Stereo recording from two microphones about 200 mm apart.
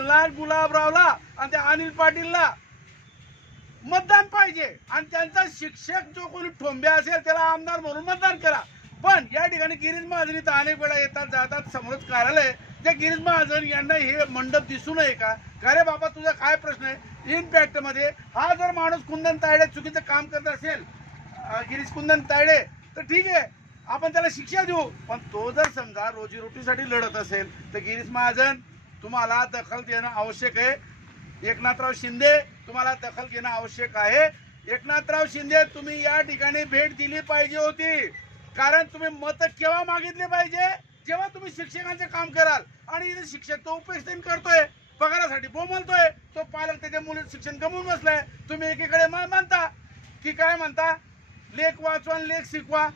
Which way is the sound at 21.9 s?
20° left (ahead or behind).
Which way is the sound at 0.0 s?
15° left (ahead or behind).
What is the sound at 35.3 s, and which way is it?
Speech, 20° left (ahead or behind).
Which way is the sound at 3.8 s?
20° left (ahead or behind).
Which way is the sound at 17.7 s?
20° left (ahead or behind).